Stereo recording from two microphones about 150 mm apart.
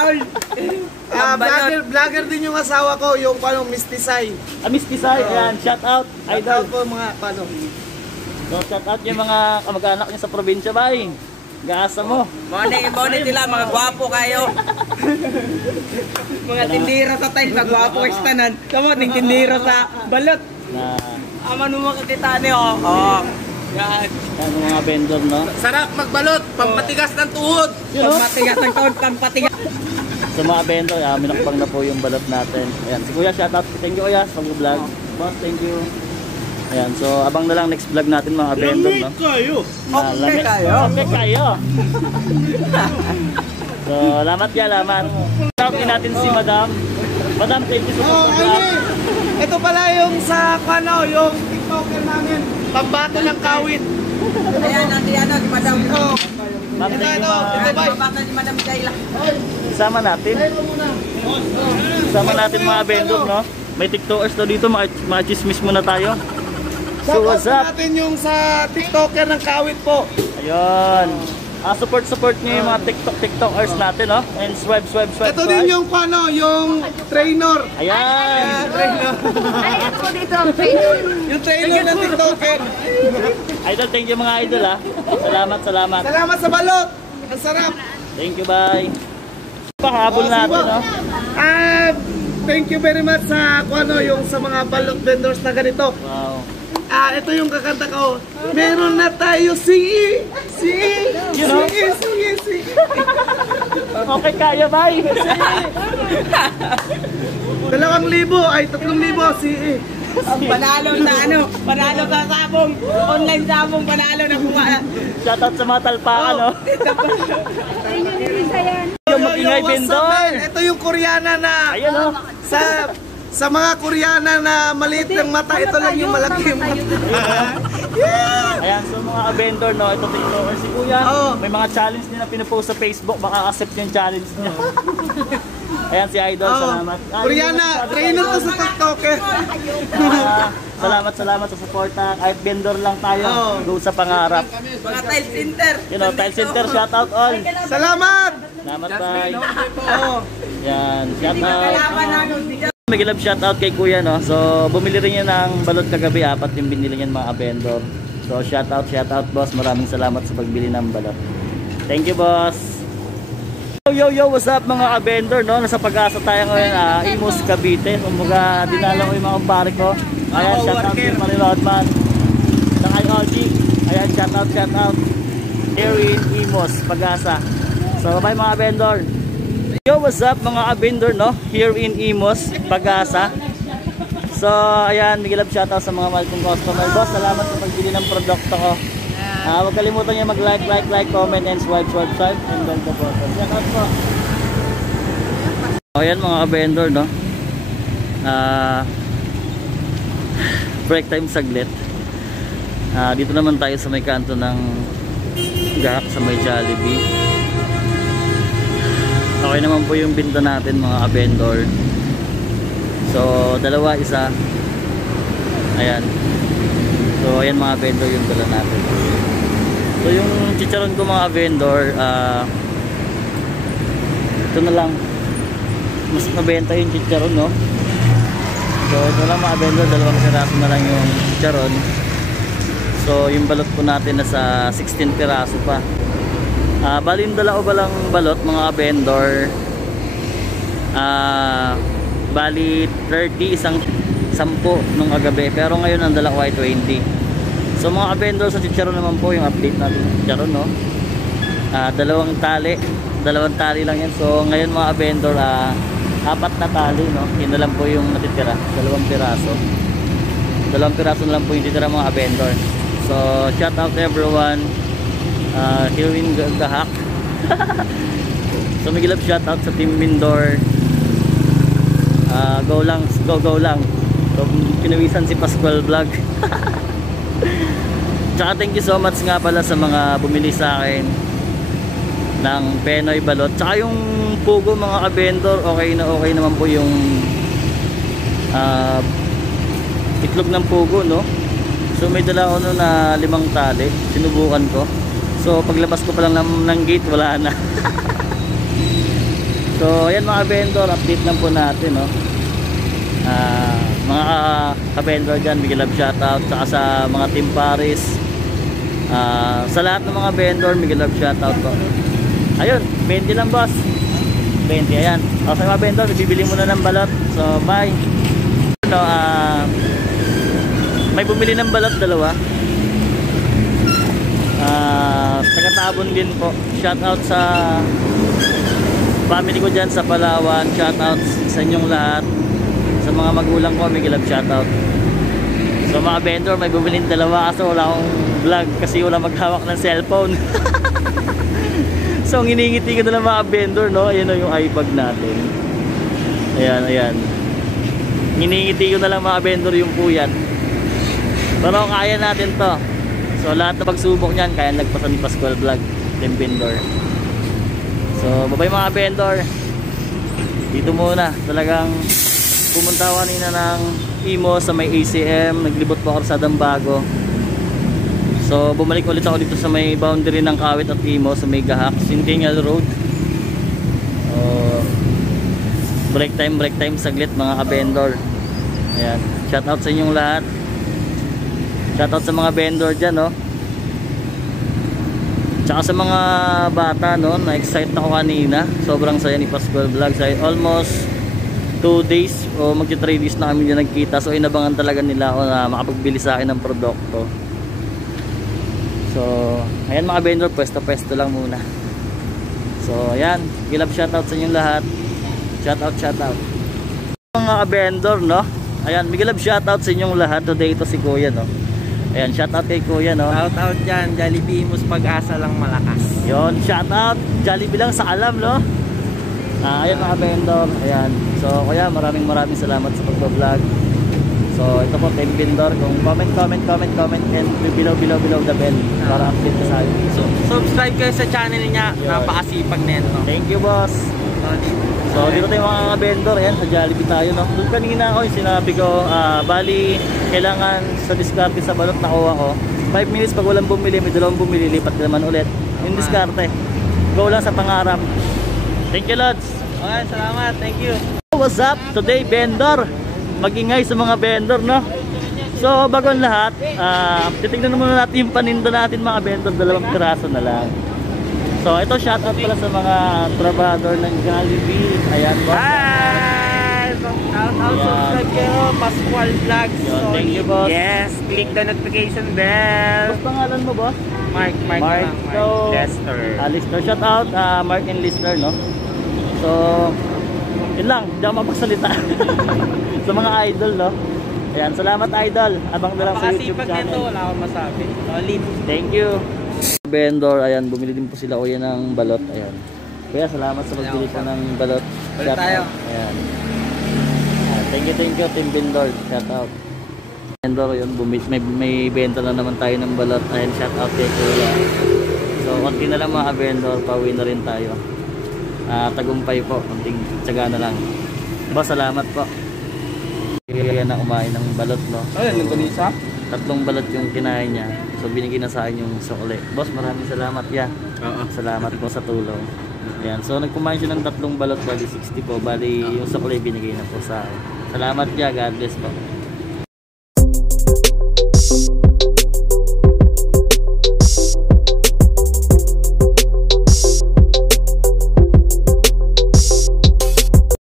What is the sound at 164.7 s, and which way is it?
Speech, 10° left (ahead or behind).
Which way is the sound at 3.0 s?
20° right (ahead or behind).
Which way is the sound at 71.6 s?
20° left (ahead or behind).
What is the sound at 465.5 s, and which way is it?
Speech, 15° right (ahead or behind).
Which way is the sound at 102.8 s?
20° left (ahead or behind).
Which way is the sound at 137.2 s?
35° right (ahead or behind).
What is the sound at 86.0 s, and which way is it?
Speech, 15° left (ahead or behind).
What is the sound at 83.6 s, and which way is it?
Speech, 35° left (ahead or behind).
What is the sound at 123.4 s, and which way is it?
A man's voice, centre (ahead or behind).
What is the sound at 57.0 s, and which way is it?
Speech, 60° right (ahead or behind).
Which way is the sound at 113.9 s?
85° right.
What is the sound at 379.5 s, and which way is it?
Speech, centre (ahead or behind).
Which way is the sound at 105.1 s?
Centre (ahead or behind).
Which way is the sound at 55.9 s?
40° right (ahead or behind).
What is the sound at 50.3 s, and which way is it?
Speech, 15° right (ahead or behind).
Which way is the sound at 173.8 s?
25° left (ahead or behind).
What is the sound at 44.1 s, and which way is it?
Speech, 25° left (ahead or behind).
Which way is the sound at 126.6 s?
Centre (ahead or behind).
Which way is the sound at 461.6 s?
5° left (ahead or behind).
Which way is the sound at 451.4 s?
Centre (ahead or behind).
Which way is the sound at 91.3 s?
10° right (ahead or behind).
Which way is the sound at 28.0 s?
90° right.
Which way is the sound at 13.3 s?
10° right (ahead or behind).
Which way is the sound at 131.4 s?
25° left (ahead or behind).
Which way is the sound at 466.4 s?
15° right (ahead or behind).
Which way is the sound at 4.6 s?
30° left (ahead or behind).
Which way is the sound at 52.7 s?
10° right (ahead or behind).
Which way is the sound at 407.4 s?
5° left (ahead or behind).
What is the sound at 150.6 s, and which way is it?
Speech, 35° left (ahead or behind).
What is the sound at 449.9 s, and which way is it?
Speech, 10° right (ahead or behind).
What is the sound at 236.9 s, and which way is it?
Speech, 5° right (ahead or behind).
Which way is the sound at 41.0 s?
35° left (ahead or behind).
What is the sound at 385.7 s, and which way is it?
Speech, centre (ahead or behind).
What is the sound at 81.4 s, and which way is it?
A man's voice, 80° right.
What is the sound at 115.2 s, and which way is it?
Speech, 20° left (ahead or behind).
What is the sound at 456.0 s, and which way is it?
Speech, centre (ahead or behind).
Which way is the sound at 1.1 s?
5° left (ahead or behind).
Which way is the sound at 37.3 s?
15° left (ahead or behind).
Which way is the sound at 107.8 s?
Centre (ahead or behind).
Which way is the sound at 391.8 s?
Centre (ahead or behind).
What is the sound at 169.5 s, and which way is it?
Speech, 25° left (ahead or behind).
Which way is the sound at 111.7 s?
40° right (ahead or behind).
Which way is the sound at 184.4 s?
15° left (ahead or behind).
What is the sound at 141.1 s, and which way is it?
Speech, 20° left (ahead or behind).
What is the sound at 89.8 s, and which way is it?
Speech, 10° right (ahead or behind).